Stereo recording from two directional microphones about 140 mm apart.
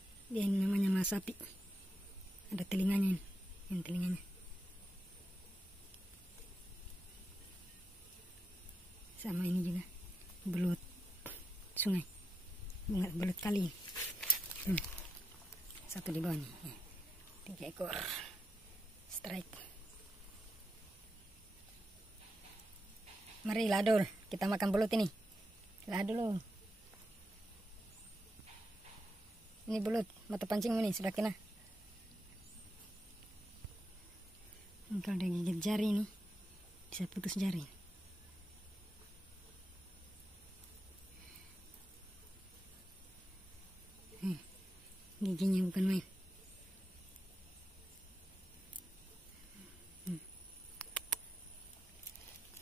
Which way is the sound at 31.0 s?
10° right (ahead or behind).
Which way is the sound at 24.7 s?
Centre (ahead or behind).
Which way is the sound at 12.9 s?
20° left (ahead or behind).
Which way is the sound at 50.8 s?
5° left (ahead or behind).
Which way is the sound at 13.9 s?
15° left (ahead or behind).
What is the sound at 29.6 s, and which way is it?
Speech, 5° left (ahead or behind).